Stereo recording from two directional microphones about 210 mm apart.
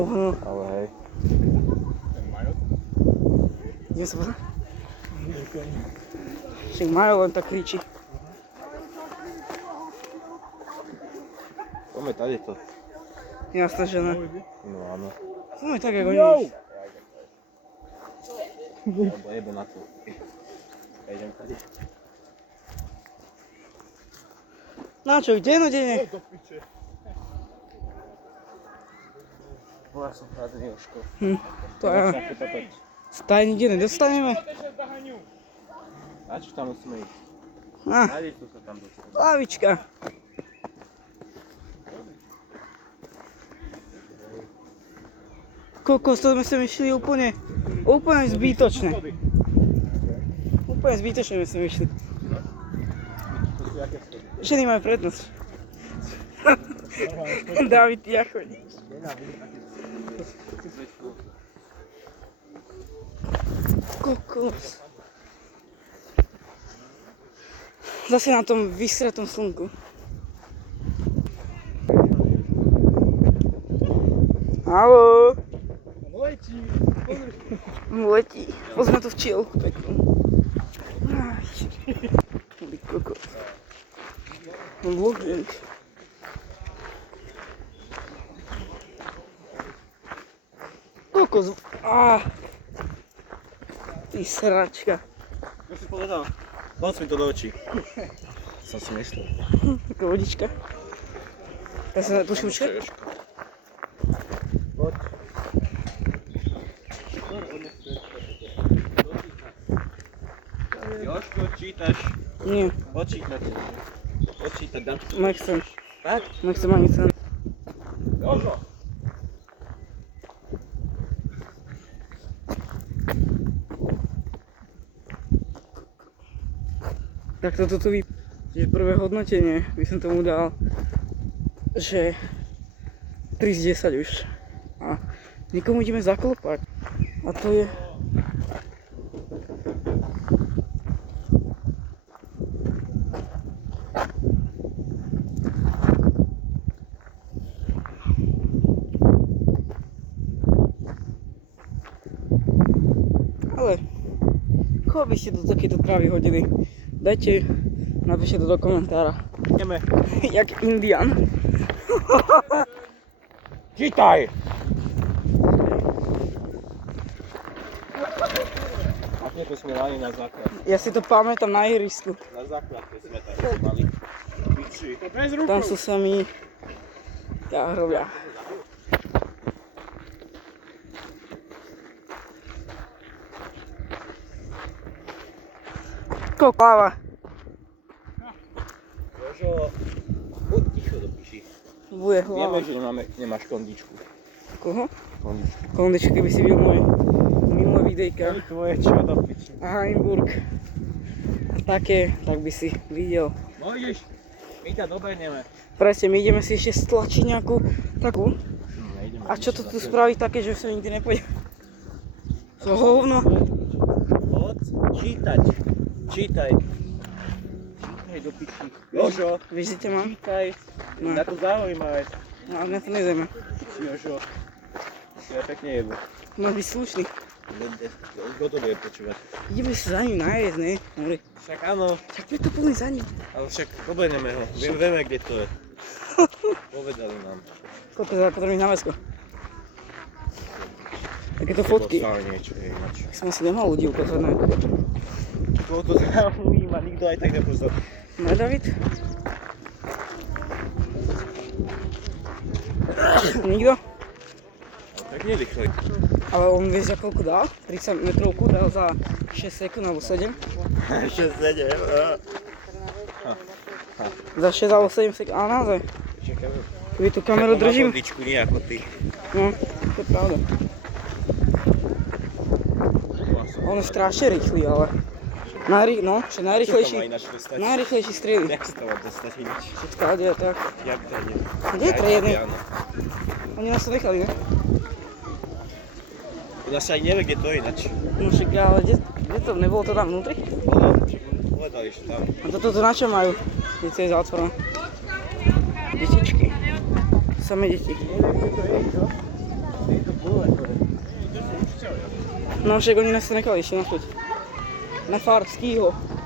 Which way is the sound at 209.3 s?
Centre (ahead or behind).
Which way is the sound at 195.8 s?
15° left (ahead or behind).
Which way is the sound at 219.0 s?
50° left (ahead or behind).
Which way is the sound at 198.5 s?
15° right (ahead or behind).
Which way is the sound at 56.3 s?
40° left (ahead or behind).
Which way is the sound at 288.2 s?
35° left (ahead or behind).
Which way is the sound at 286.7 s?
50° left (ahead or behind).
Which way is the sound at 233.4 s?
65° left (ahead or behind).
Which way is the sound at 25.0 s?
30° left (ahead or behind).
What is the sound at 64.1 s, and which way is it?
Speech, 50° left (ahead or behind).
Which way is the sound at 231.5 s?
60° left (ahead or behind).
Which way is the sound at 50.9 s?
35° left (ahead or behind).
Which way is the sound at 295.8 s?
10° left (ahead or behind).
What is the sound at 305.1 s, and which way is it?
Speech, 40° left (ahead or behind).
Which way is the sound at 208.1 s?
Centre (ahead or behind).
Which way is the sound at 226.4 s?
45° left (ahead or behind).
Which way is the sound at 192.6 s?
20° right (ahead or behind).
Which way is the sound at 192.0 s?
10° left (ahead or behind).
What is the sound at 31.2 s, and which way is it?
Speech, 40° left (ahead or behind).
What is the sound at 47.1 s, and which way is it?
Speech, 45° left (ahead or behind).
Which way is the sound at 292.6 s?
20° left (ahead or behind).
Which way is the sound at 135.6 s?
10° left (ahead or behind).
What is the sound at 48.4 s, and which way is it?
Speech, 30° left (ahead or behind).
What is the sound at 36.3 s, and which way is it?
Speech, 25° right (ahead or behind).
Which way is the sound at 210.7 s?
25° left (ahead or behind).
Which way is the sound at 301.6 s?
15° left (ahead or behind).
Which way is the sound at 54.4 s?
30° left (ahead or behind).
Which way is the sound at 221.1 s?
45° left (ahead or behind).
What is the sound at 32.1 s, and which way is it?
Speech, 35° right (ahead or behind).